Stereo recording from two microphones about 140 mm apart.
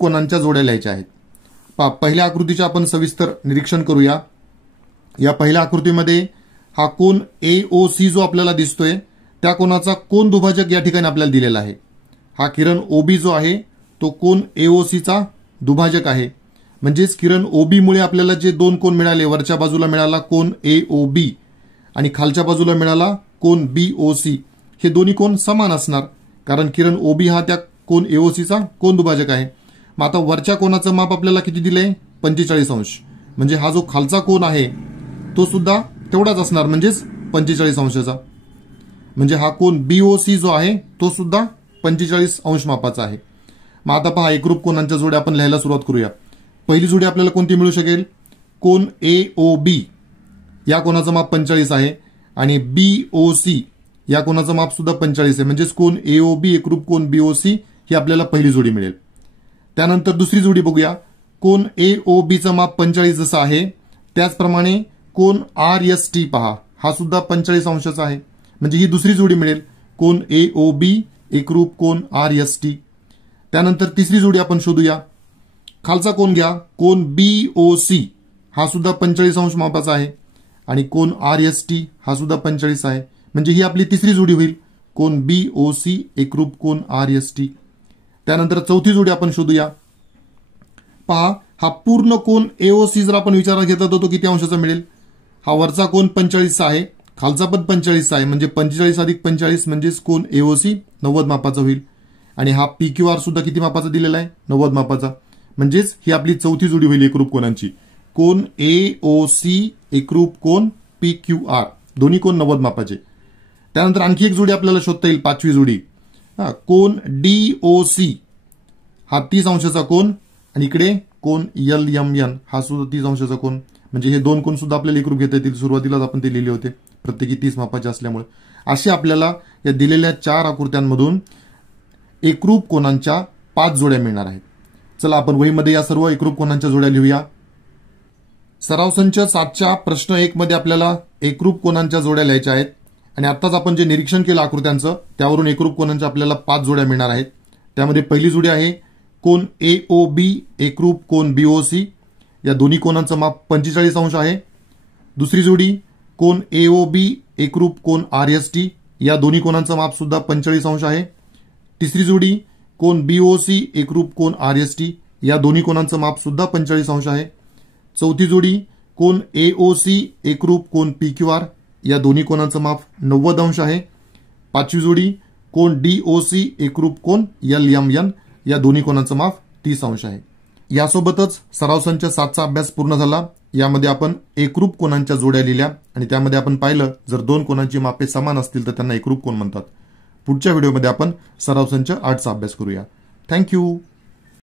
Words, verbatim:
कोनांच्या जोड्या लिहायच्या आहेत. पहा, पहिल्या आकृतीचे आपण सविस्तर निरीक्षण करूया. या पहिल्या आकृतीमध्ये हा कोन ए ओ सी जो आपल्याला दिसतोय त्या कोनाचा कोन दुभाजक या ठिकाणी आपल्याला दिलेला आहे. हा किरण ओबी जो आहे तो कोन एओसीचा दुभाजक आहे. म्हणजेच किरण ओबी मुळे आपल्याला जे दोन कोन मिळाले, वरच्या बाजूला मिळाला कोन एओबी आणि खालच्या बाजूला मिळाला कोन बीओसी, हे दोन्ही कोन समान असणार कारण किरण ओबी हा त्या कोन एओसीचा कोन दुभाजक आहे. मग आता वरच्या कोनाचं माप आपल्याला किती दिलंय? पंचेचाळीस अंश. म्हणजे हा जो खालचा कोन आहे तो सुद्धा तेवढाच असणार म्हणजेच पंचेचाळीस अंशाचा. म्हणजे हा कोन बीओसी जो आहे तो सुद्धा पंचेचाळीस अंश मापाचा आहे. मग आता पहा, एकरूप कोनांच्या जोड्या आपण लिहायला सुरुवात करूया. पहिली जोडी आपल्याला कोणती मिळू शकेल? कोन एओबी या कोनाचं माप पंचेचाळीस आहे आणि बीओसी या कोनाचं माप सुद्धा पंचेचाळीस आहे. म्हणजेच कोन एओबी एकरूप कोन बीओसी ही आपल्याला पहिली जोडी मिळेल. त्यानंतर दुसरी जोडी बघूया. कोन एओबीचं माप पंचेचाळीस जसं आहे त्याचप्रमाणे कोन आर एस टी पहा, हा सुद्धा पंचेचाळीस अंशाचा आहे. म्हणजे ही दुसरी जोडी मिळेल, कोन एओबी एकरूप कोन आर एस टी. त्यानंतर तिसरी जोडी आपण शोधूया. खालचा कोन घ्या, कोन बीओसी हा सुद्धा पंचेचाळीस अंश मापाचा आहे आणि कोन आर एस टी हा सुद्धा पंचेचाळीस आहे. म्हणजे ही आपली तिसरी जोडी होईल, कोन बीओसी एकरूप कोन आर एस टी. त्यानंतर चौथी जोडी आपण शोधूया. पहा, हा पूर्ण कोन एओसी जर आपण विचारात घेतला तर तो किती अंशाचा मिळेल? हा वरचा कोन पंचेचाळीस आहे, खालचा पण पंचेचाळीस आहे. म्हणजे पंचेचाळीस अधिक पंचेचाळीस म्हणजेच कोन एओसी नव्वद मापाचा होईल. आणि हा पी क्यू आर सुद्धा किती मापाचा दिलेला आहे? नव्वद मापाचा. म्हणजेच ही आपली चौथी जोडी होईल एकरूप कोनांची, कोन एओसी एकरूप कोन पी क्यू आर, दोन्ही कोन नव्वद मापाचे. त्यानंतर आणखी एक जोडी आपल्याला शोधता येईल, पाचवी जोडी. कोन डीओसी हा तीस अंशाचा कोन आणि इकडे कोन एल एम एन हा सुद्धा तीस अंशाचा कोन. म्हणजे हे दोन कोन सुद्धा आपल्याला एकरूप घेता येतील. सुरुवातीलाच आपण ते लिहिले होते, प्रत्येकी तीस मापाचे असल्यामुळे. असे आपल्याला या दिलेल्या चार आकृत्यांमधून एकरूप कोनांच्या पाच जोड्या मिळणार आहेत. चला आपण वहीमध्ये या सर्व एकरूप कोनांच्या जोड्या लिहूया. सराव संच सातच्या प्रश्न एक मध्ये आपल्याला एकरूप कोनांच्या जोड्या लिहायच्या आहेत आणि आताच आपण जे निरीक्षण केलं आकृत्यांचं त्यावरून एकरूप कोनांच्या आपल्याला पाच जोड्या मिळणार आहेत. त्यामध्ये पहिली जोडी आहे कोन एओबी एकरूप कोन बीओसी, या दोन्ही कोनांचं माप पंचेचाळीस अंश आहे. दुसरी जोडी कोन एओबी एकरूप कोन आर एस टी, या दोन्ही कोनांचं माप सुद्धा पंचेचाळीस अंश आहे. तिसरी जोडी कोन बीओसी एकरूप कोन आर एस टी, या दोन्ही कोनांचं माप सुद्धा पंचेचाळीस अंश आहे. चौथी जोडी कोन एओसी एकरूप कोन पी क्यू आर, या दोन्ही कोनांचं माप नव्वद अंश आहे. पाचवी जोडी कोन डीओसी एकरूप कोन एल एम एन, या दोन्ही कोनांचं माप तीस अंश आहे. यासोबतच सराव संच सातचा अभ्यास पूर्ण झाला. यामध्ये आपण एकरूप कोनांच्या जोड्या लिहिल्या आणि त्यामध्ये आपण पाहिलं जर दोन कोनांची मापे समान असतील तर त्यांना एकरूप कोन म्हणतात. पुढच्या व्हिडिओमध्ये आपण सराव संच आठचा अभ्यास करूया. थँक्यू.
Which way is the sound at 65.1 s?
30° right (ahead or behind).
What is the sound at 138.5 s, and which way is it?
Speech, 35° right (ahead or behind).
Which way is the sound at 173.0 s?
25° right (ahead or behind).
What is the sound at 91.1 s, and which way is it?
Speech, 40° right (ahead or behind).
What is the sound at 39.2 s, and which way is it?
Speech, 40° right (ahead or behind).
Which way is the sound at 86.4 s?
35° right (ahead or behind).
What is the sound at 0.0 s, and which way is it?
Speech, 30° right (ahead or behind).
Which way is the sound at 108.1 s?
40° right (ahead or behind).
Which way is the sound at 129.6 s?
30° right (ahead or behind).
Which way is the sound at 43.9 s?
40° right (ahead or behind).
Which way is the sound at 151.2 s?
30° right (ahead or behind).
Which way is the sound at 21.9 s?
35° right (ahead or behind).